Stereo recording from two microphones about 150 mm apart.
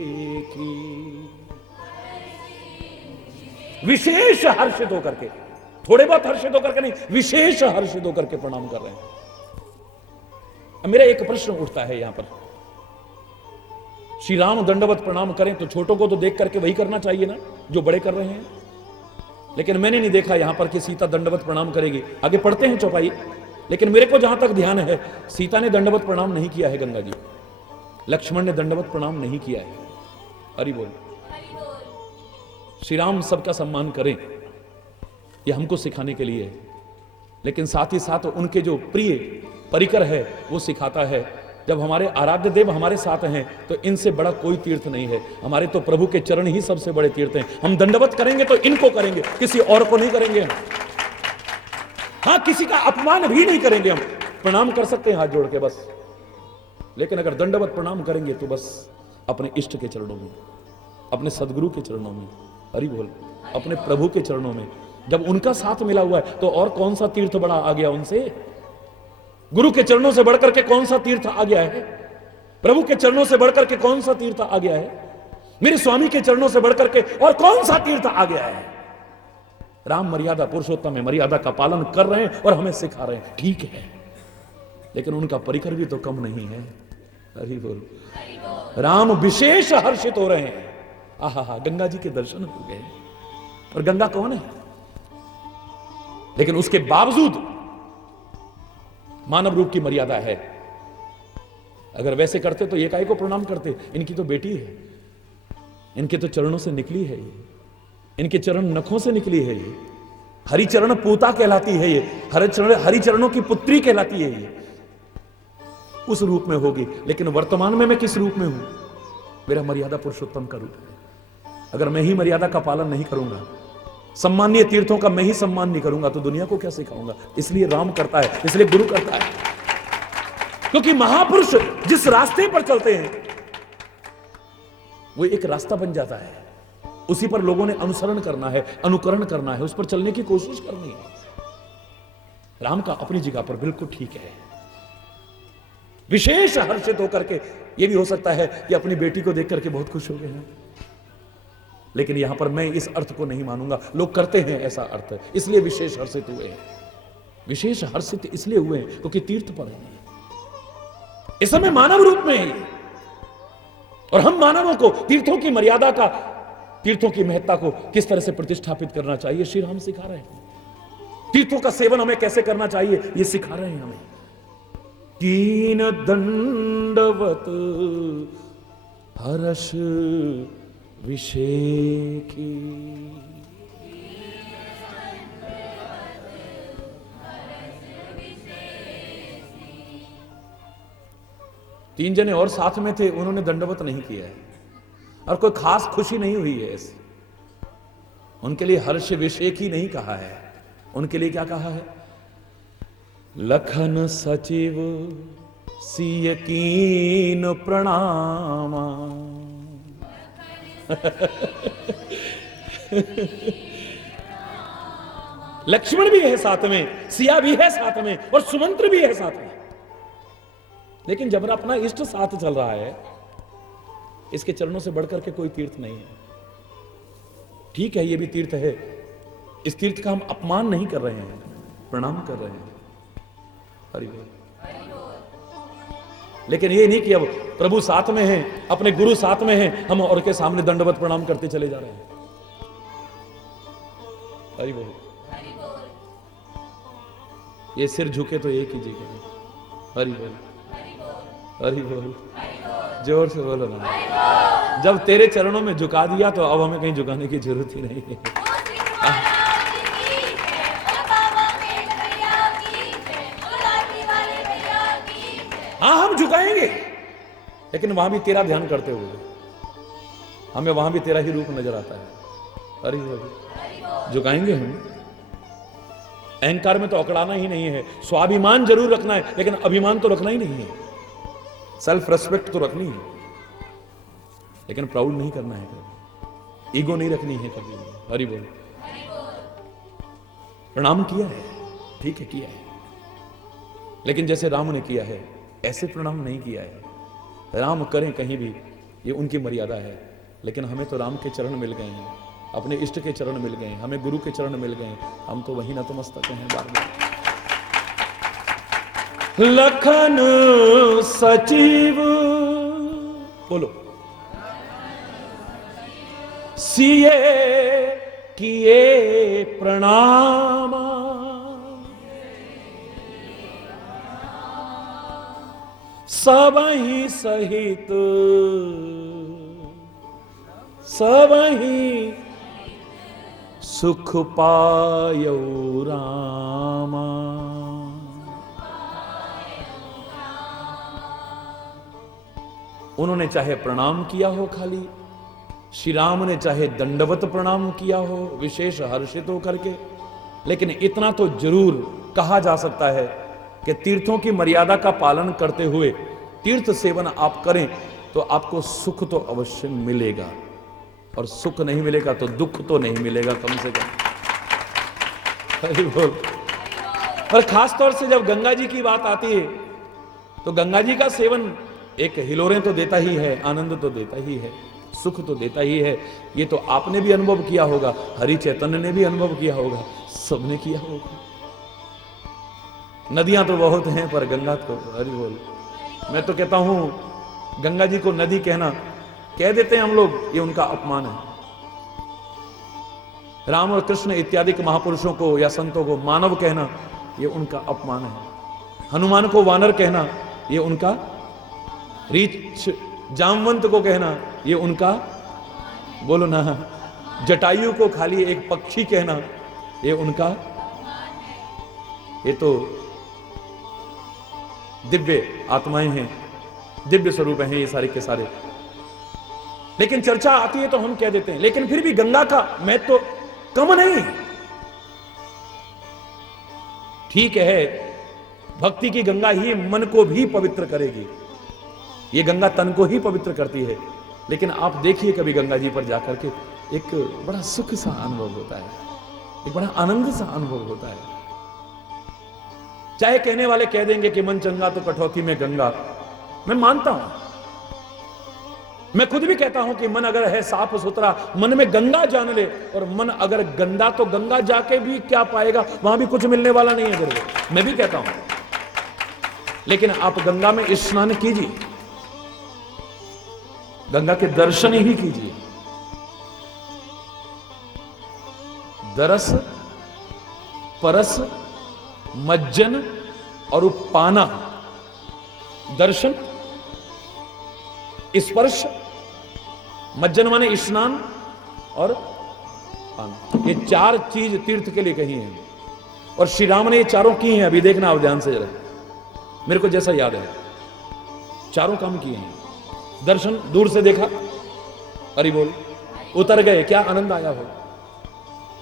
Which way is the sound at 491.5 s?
35° right (ahead or behind).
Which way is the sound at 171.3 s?
25° right (ahead or behind).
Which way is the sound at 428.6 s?
35° right (ahead or behind).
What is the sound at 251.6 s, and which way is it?
Speech, 30° right (ahead or behind).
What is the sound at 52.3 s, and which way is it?
A man's voice, 35° right (ahead or behind).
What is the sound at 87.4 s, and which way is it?
A man's voice, 25° right (ahead or behind).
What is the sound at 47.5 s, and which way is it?
A man's voice, 30° right (ahead or behind).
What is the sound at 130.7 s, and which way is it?
A man's voice, 35° right (ahead or behind).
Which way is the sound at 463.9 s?
25° right (ahead or behind).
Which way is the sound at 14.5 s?
25° right (ahead or behind).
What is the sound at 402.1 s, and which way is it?
A man's voice, 30° right (ahead or behind).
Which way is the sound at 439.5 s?
25° right (ahead or behind).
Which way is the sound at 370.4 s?
25° right (ahead or behind).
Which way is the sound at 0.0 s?
30° right (ahead or behind).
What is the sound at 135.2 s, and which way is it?
A man's voice, 25° right (ahead or behind).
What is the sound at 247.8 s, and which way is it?
Speech, 30° right (ahead or behind).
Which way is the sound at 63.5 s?
30° right (ahead or behind).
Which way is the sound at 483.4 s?
35° right (ahead or behind).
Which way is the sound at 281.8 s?
25° right (ahead or behind).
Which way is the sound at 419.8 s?
20° right (ahead or behind).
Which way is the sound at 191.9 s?
30° right (ahead or behind).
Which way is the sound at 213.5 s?
40° right (ahead or behind).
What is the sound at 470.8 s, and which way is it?
A man's voice, 30° right (ahead or behind).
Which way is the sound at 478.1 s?
30° right (ahead or behind).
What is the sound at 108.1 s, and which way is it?
A man's voice, 40° right (ahead or behind).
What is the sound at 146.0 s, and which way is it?
A man's voice, 45° right (ahead or behind).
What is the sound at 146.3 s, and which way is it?
A man's voice, 25° right (ahead or behind).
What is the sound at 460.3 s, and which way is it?
A man's voice, 20° right (ahead or behind).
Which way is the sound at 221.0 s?
40° right (ahead or behind).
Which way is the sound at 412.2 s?
25° right (ahead or behind).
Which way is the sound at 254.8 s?
30° right (ahead or behind).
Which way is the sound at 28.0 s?
35° right (ahead or behind).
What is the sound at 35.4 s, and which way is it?
A man's voice, 35° right (ahead or behind).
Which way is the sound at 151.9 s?
15° right (ahead or behind).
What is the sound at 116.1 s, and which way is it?
A man's voice, 20° right (ahead or behind).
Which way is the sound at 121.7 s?
15° right (ahead or behind).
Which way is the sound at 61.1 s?
30° right (ahead or behind).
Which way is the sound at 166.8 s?
35° right (ahead or behind).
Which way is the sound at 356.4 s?
30° right (ahead or behind).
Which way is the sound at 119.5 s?
25° right (ahead or behind).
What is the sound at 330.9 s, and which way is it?
Mantra, 35° right (ahead or behind).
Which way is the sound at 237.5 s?
30° right (ahead or behind).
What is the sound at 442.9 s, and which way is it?
A man's voice, 25° right (ahead or behind).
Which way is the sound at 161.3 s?
35° right (ahead or behind).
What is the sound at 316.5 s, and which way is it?
Music, 30° right (ahead or behind).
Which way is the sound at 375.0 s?
25° right (ahead or behind).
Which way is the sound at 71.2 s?
30° right (ahead or behind).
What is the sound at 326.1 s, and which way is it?
Mantra, 30° right (ahead or behind).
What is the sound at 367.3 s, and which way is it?
A man's voice, 30° right (ahead or behind).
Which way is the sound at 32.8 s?
35° right (ahead or behind).